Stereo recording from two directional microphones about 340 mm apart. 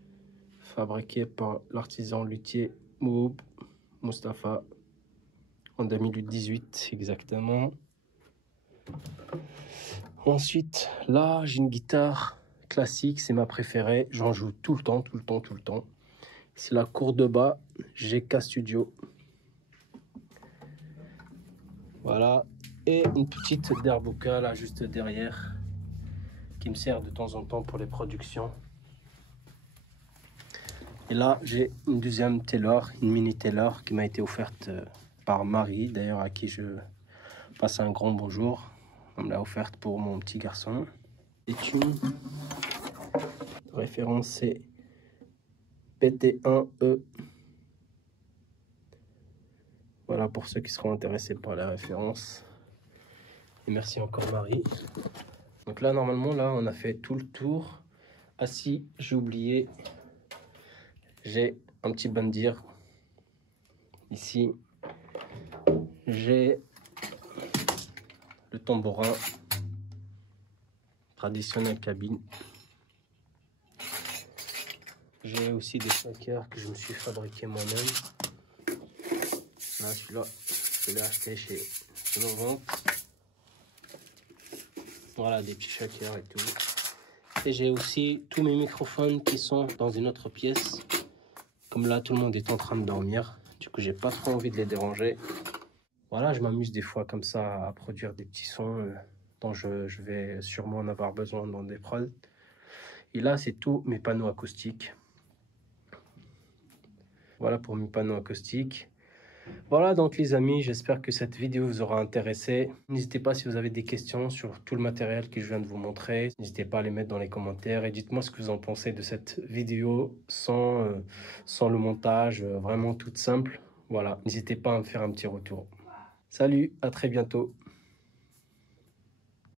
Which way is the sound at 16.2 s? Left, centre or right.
Centre.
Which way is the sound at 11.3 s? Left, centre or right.
Centre.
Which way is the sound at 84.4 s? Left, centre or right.
Right.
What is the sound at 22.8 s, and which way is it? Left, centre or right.
Speech, right.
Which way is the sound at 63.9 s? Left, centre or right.
Centre.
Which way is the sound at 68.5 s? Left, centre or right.
Centre.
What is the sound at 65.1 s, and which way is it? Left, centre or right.
Music, right.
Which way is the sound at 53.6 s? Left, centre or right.
Right.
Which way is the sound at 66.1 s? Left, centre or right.
Right.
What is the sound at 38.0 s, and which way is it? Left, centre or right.
Speech, centre.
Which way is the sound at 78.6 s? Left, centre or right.
Right.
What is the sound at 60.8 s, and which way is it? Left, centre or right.
Speech, centre.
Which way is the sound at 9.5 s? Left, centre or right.
Right.